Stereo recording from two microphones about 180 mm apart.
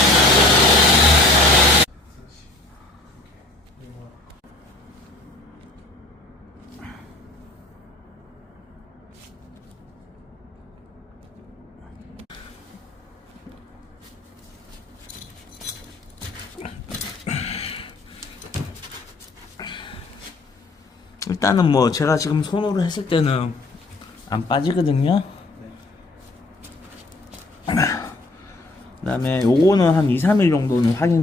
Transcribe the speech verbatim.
일단은 뭐 제가 지금 손으로 했을 때는 안 빠지거든요. 그 다음에 요거는 한 이, 삼 일 정도는 확인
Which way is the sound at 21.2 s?
20° left (ahead or behind).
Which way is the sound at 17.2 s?
35° left (ahead or behind).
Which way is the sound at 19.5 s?
25° left (ahead or behind).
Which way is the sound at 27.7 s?
15° left (ahead or behind).